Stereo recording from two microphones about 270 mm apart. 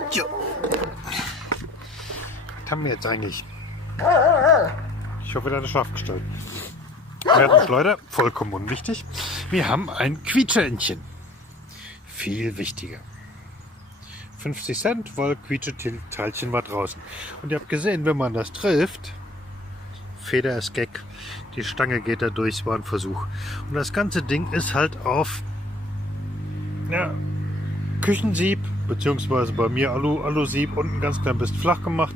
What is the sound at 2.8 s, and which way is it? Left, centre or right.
Speech, centre.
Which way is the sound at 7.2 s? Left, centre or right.
Centre.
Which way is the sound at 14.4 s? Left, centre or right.
Centre.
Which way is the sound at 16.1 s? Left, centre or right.
Centre.